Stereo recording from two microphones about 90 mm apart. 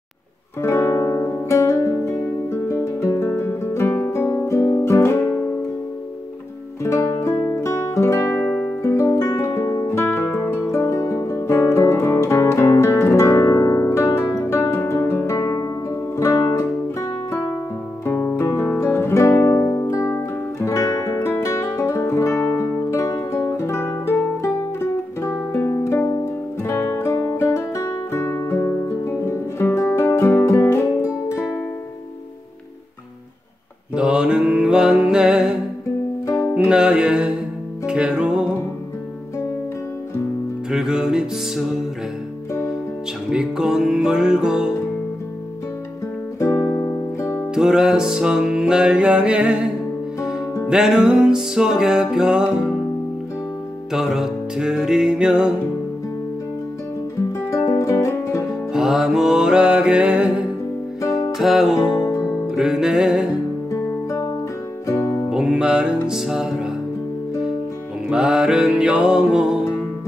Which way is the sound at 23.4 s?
30° left (ahead or behind).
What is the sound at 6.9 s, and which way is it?
Music, 35° left (ahead or behind).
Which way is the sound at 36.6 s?
10° right (ahead or behind).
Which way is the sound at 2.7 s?
30° left (ahead or behind).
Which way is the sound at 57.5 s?
35° left (ahead or behind).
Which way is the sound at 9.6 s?
30° left (ahead or behind).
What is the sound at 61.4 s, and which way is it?
Music, centre (ahead or behind).